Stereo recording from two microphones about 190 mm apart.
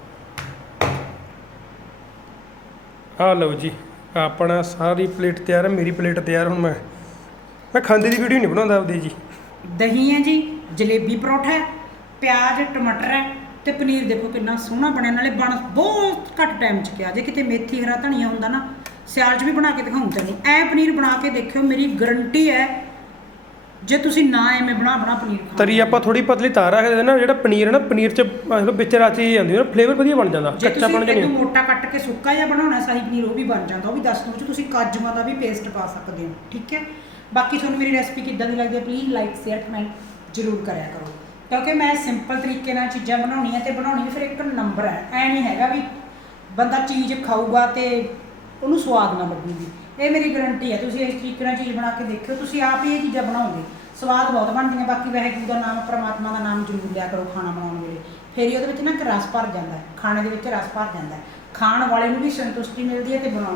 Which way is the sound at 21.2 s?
65° right (ahead or behind).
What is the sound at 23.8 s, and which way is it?
A woman's voice, 70° right (ahead or behind).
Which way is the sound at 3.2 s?
10° right (ahead or behind).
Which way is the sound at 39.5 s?
25° right (ahead or behind).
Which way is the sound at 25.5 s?
Centre (ahead or behind).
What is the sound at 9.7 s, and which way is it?
A woman's voice, 70° right (ahead or behind).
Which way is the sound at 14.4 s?
65° right (ahead or behind).